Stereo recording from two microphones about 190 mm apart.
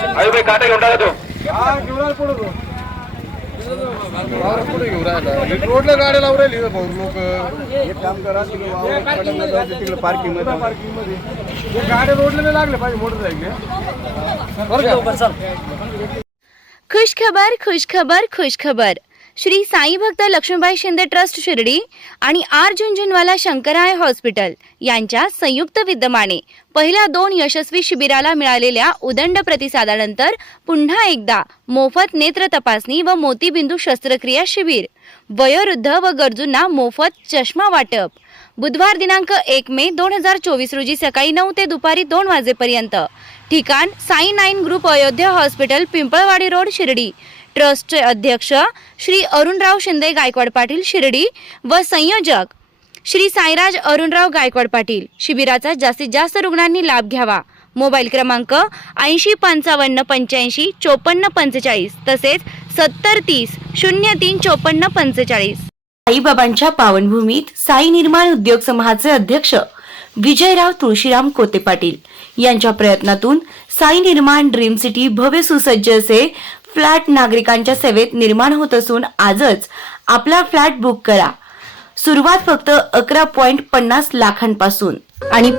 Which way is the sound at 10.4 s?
Centre (ahead or behind).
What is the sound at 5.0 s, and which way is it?
Speech, centre (ahead or behind).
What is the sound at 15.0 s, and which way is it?
Speech, 10° left (ahead or behind).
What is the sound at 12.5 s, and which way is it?
Speech, 5° right (ahead or behind).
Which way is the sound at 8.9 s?
25° right (ahead or behind).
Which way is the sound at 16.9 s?
10° left (ahead or behind).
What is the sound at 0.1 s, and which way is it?
Speech, centre (ahead or behind).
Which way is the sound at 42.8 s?
Centre (ahead or behind).